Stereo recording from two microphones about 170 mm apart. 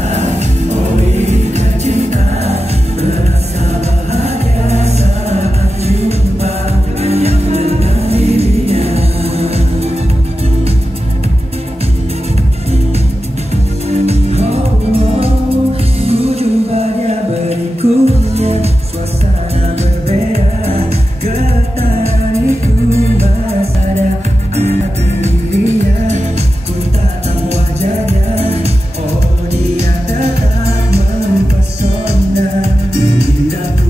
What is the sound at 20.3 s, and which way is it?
Music, 35° right (ahead or behind).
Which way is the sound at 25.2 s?
40° right (ahead or behind).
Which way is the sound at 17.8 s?
35° right (ahead or behind).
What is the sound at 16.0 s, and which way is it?
Music, 35° right (ahead or behind).